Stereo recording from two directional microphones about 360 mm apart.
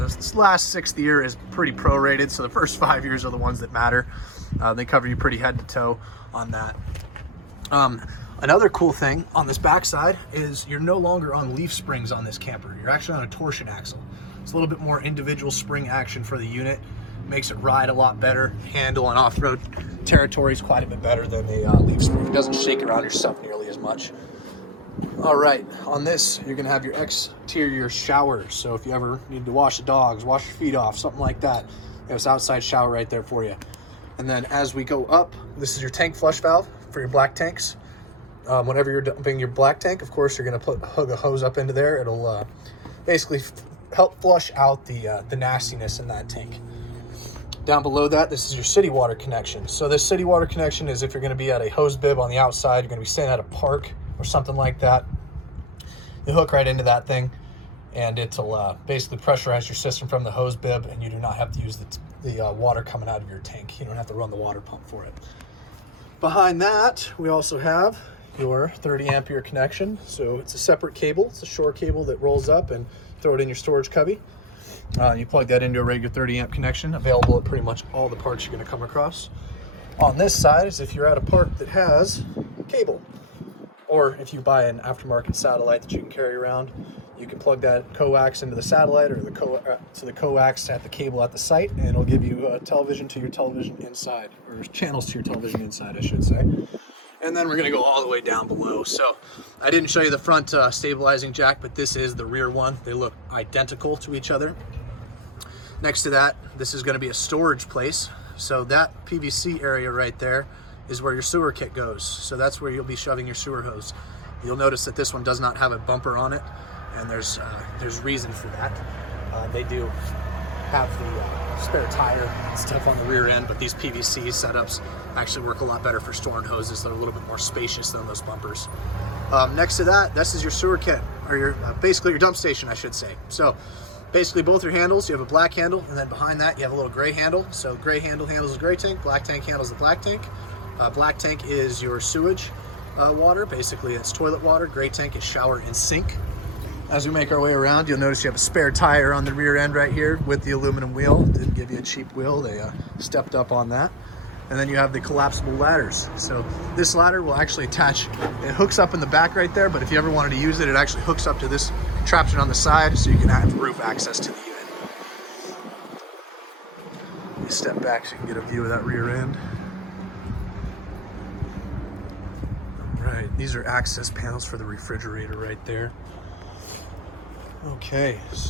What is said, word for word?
This last sixth year is pretty prorated, so the first five years are the ones that matter. Uh, they cover you pretty head to toe on that. Um, another cool thing on this backside is you're no longer on leaf springs on this camper. You're actually on a torsion axle. It's a little bit more individual spring action for the unit. Makes it ride a lot better, handle on off-road territories quite a bit better than a uh, leaf spring. It doesn't shake around your stuff nearly as much. All right, on this, you're gonna have your exterior showers. So if you ever need to wash the dogs, wash your feet off, something like that, there's an outside shower right there for you. And then as we go up, this is your tank flush valve for your black tanks. Um, whenever you're dumping your black tank, of course, you're gonna put hook a hose up into there. It'll uh, basically help flush out the, uh, the nastiness in that tank. Down below that, this is your city water connection. So this city water connection is if you're gonna be at a hose bib on the outside, you're gonna be staying at a park or something like that. You hook right into that thing and it'll uh, basically pressurize your system from the hose bib, and you do not have to use the, the uh, water coming out of your tank. You don't have to run the water pump for it. Behind that, we also have your thirty ampere connection. So it's a separate cable. It's a shore cable that rolls up and throw it in your storage cubby. Uh, you plug that into a regular thirty amp connection, available at pretty much all the parks you're going to come across. On this side is if you're at a park that has cable, or if you buy an aftermarket satellite that you can carry around, you can plug that coax into the satellite or the co uh, to the coax at the cable at the site, and it'll give you a television to your television inside, or channels to your television inside, I should say. And then we're going to go all the way down below. So I didn't show you the front uh, stabilizing jack, but this is the rear one. They look identical to each other. Next to that, this is going to be a storage place. So that P V C area right there is where your sewer kit goes. So that's where you'll be shoving your sewer hose. You'll notice that this one does not have a bumper on it, and there's uh, there's reason for that. Uh, they do have the uh, spare tire and stuff on the rear end, but these P V C setups actually work a lot better for storing hoses. They're a little bit more spacious than those bumpers. Um, next to that, this is your sewer kit, or your uh, basically your dump station, I should say. So basically both your handles, you have a black handle, and then behind that you have a little gray handle. So gray handle handles the gray tank, black tank handles the black tank. Uh, black tank is your sewage uh, water, basically it's toilet water. Gray tank is shower and sink. As we make our way around, you'll notice you have a spare tire on the rear end right here with the aluminum wheel. Didn't give you a cheap wheel, they uh, stepped up on that. And then you have the collapsible ladders. So this ladder will actually attach, it hooks up in the back right there, but if you ever wanted to use it, it actually hooks up to this contraption on the side, so you can have roof access to the unit. Let me step back so you can get a view of that rear end. All right, these are access panels for the refrigerator right there. Okay,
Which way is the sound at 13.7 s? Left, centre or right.
Centre.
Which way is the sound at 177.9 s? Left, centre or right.
Centre.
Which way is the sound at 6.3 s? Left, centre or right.
Left.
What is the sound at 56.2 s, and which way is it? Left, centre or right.
Speech, centre.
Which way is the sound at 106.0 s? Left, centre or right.
Centre.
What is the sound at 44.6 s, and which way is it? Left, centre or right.
Speech, centre.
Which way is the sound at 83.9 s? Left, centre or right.
Centre.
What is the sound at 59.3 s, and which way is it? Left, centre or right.
Speech, centre.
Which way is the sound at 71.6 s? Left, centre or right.
Left.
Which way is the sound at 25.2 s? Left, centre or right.
Centre.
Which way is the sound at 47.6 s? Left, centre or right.
Centre.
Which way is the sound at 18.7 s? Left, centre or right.
Centre.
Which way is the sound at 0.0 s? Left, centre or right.
Centre.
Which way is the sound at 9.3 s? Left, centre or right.
Centre.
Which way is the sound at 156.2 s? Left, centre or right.
Centre.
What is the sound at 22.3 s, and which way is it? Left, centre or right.
Speech, centre.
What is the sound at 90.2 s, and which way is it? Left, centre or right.
Speech, centre.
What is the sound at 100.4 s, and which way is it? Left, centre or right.
Speech, centre.